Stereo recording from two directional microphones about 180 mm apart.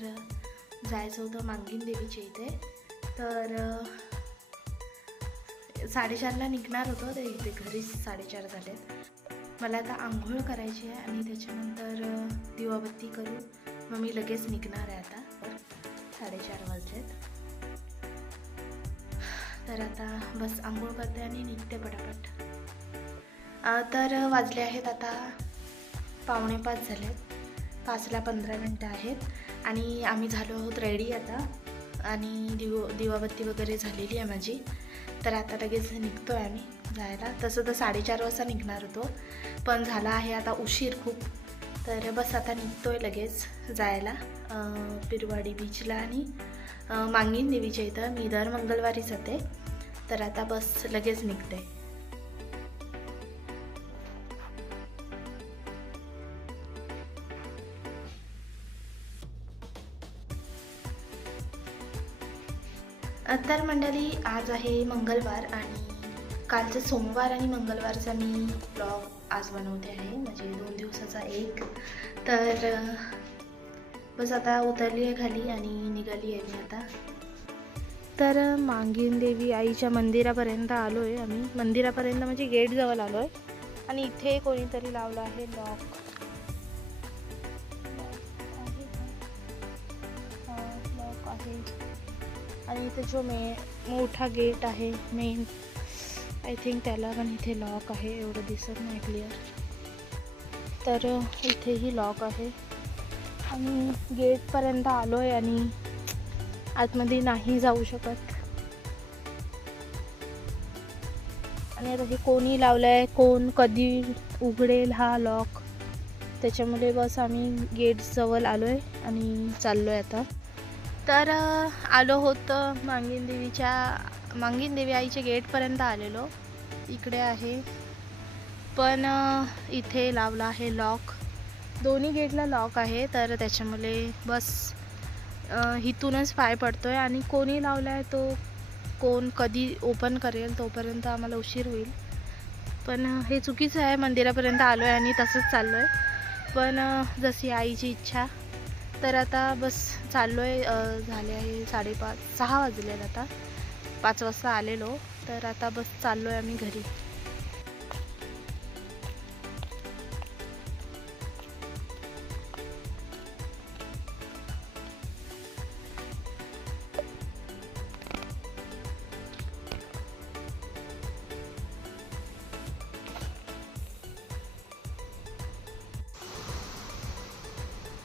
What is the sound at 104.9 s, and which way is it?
Speech, 10° left (ahead or behind).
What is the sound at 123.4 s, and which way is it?
Speech, 5° left (ahead or behind).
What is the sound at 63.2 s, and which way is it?
A woman's voice, 5° left (ahead or behind).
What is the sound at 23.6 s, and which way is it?
A woman's voice, 10° left (ahead or behind).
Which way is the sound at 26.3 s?
10° left (ahead or behind).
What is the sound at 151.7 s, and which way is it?
Speech, centre (ahead or behind).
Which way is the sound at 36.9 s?
5° left (ahead or behind).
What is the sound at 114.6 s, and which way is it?
Music, 15° right (ahead or behind).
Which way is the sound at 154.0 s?
5° left (ahead or behind).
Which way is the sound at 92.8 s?
15° left (ahead or behind).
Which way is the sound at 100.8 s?
15° right (ahead or behind).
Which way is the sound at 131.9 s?
20° left (ahead or behind).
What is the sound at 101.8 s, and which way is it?
Speech, centre (ahead or behind).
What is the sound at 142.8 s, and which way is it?
Speech, 10° left (ahead or behind).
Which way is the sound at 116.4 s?
15° right (ahead or behind).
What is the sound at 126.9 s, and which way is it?
Speech, 20° right (ahead or behind).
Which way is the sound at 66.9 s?
Centre (ahead or behind).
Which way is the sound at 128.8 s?
Centre (ahead or behind).